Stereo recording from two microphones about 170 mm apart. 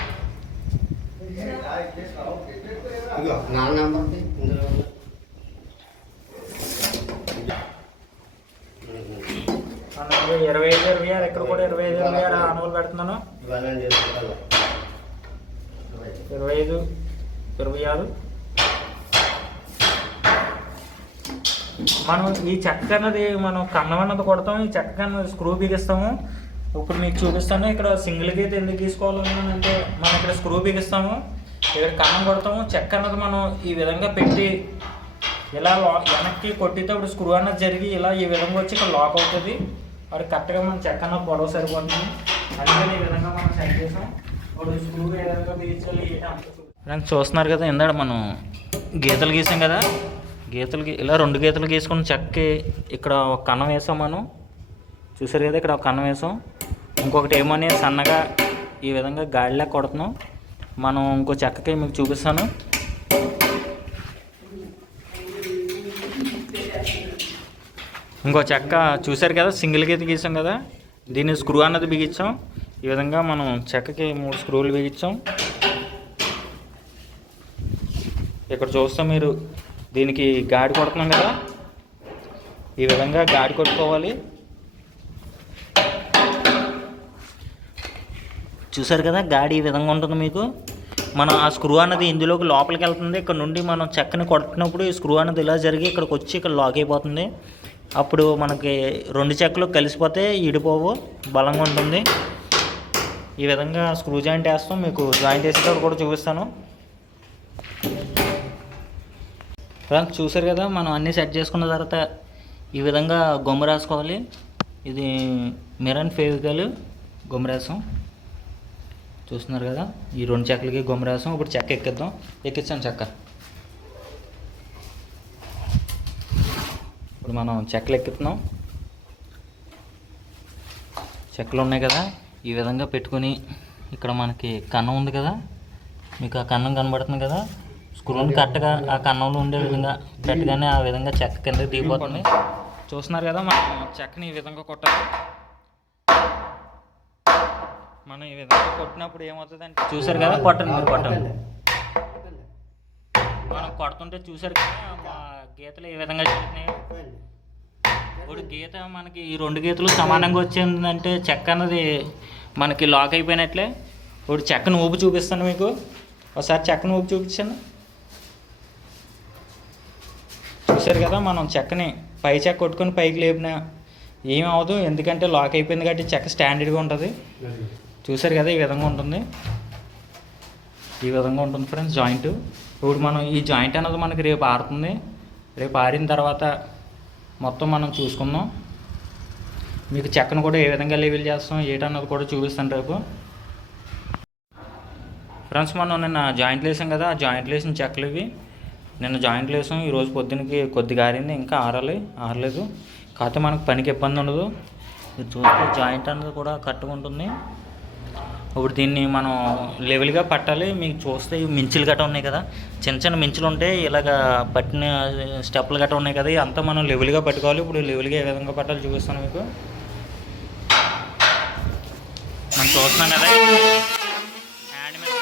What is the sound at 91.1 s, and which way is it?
Speech, 5° right (ahead or behind).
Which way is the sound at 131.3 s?
5° right (ahead or behind).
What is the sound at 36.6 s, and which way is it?
Speech, 30° right (ahead or behind).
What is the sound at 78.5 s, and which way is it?
Speech, centre (ahead or behind).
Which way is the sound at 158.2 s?
5° right (ahead or behind).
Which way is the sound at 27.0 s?
30° right (ahead or behind).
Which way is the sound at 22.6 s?
10° right (ahead or behind).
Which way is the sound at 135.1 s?
Centre (ahead or behind).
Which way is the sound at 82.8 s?
Centre (ahead or behind).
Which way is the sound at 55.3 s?
15° left (ahead or behind).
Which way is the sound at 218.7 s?
15° right (ahead or behind).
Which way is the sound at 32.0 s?
30° right (ahead or behind).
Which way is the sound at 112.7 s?
5° right (ahead or behind).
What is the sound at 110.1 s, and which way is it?
Speech, 5° right (ahead or behind).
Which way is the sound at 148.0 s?
5° right (ahead or behind).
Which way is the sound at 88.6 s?
Centre (ahead or behind).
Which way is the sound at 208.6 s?
Centre (ahead or behind).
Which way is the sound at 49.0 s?
5° left (ahead or behind).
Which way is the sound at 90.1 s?
5° left (ahead or behind).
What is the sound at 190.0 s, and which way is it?
A man's voice, 5° right (ahead or behind).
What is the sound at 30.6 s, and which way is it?
Speech, 30° right (ahead or behind).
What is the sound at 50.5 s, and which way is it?
A man's voice, centre (ahead or behind).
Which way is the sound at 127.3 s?
5° right (ahead or behind).